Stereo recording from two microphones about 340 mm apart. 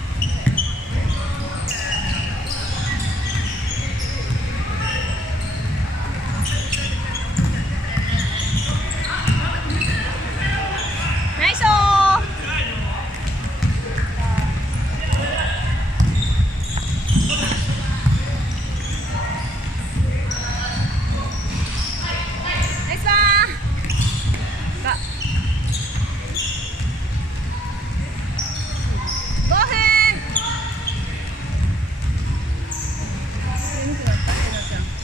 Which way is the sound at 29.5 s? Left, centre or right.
Right.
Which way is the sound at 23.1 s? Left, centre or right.
Right.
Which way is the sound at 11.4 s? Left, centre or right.
Centre.